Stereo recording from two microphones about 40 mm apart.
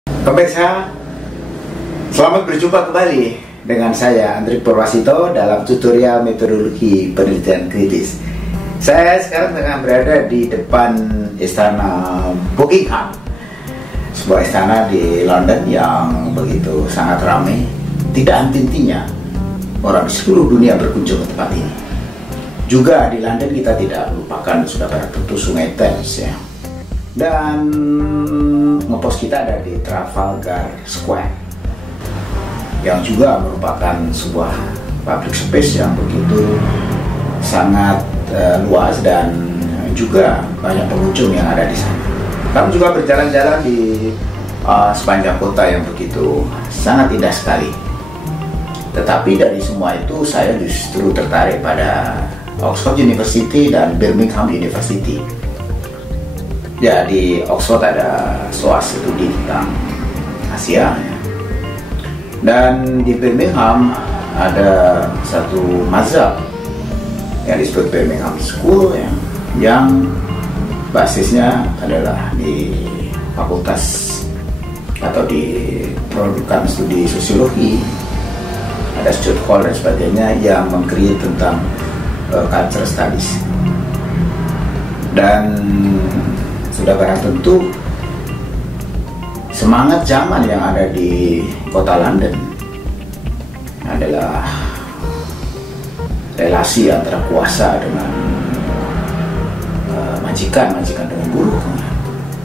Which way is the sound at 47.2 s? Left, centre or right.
Centre.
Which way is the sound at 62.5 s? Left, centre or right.
Centre.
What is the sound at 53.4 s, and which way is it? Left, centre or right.
Speech, left.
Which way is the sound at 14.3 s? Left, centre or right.
Centre.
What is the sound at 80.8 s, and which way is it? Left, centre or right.
Speech, left.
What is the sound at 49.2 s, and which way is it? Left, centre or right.
Speech, centre.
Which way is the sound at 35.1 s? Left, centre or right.
Left.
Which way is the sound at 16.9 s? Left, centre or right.
Centre.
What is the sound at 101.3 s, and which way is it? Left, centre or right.
Vehicle, centre.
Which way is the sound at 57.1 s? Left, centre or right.
Centre.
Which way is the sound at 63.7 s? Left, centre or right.
Centre.